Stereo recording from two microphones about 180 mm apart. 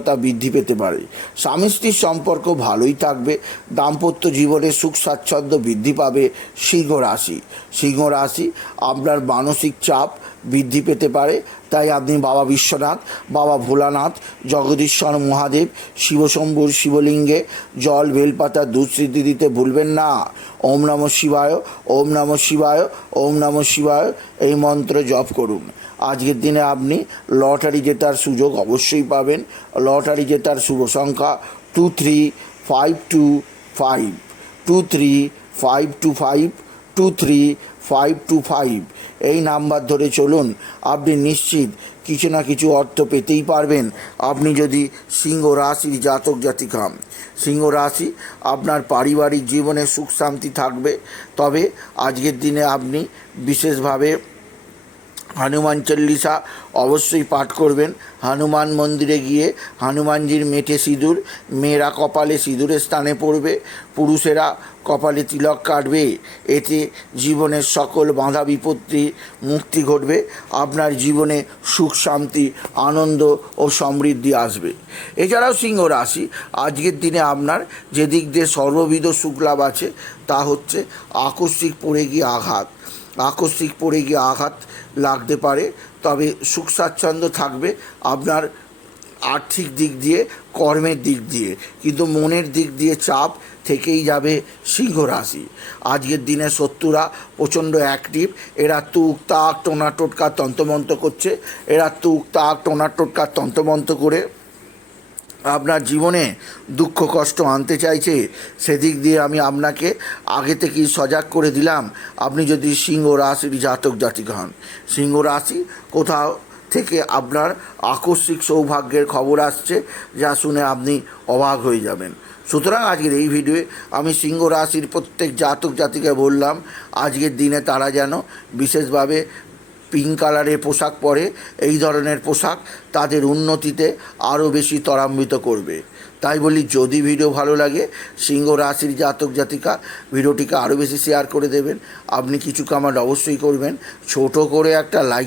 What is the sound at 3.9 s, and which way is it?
Speech, 25° right (ahead or behind).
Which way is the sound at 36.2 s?
50° right (ahead or behind).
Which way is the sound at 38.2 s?
35° right (ahead or behind).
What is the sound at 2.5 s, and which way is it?
Speech, 55° right (ahead or behind).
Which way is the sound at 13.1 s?
20° right (ahead or behind).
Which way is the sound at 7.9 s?
25° right (ahead or behind).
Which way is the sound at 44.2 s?
20° left (ahead or behind).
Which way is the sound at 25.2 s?
35° right (ahead or behind).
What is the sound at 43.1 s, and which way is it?
A man's voice, 50° right (ahead or behind).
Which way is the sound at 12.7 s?
40° right (ahead or behind).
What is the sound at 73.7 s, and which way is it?
Speech, 10° right (ahead or behind).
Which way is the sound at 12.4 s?
60° right (ahead or behind).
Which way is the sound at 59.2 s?
30° right (ahead or behind).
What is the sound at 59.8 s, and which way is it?
A man's voice, 10° right (ahead or behind).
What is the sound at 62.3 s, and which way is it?
Speech, 5° right (ahead or behind).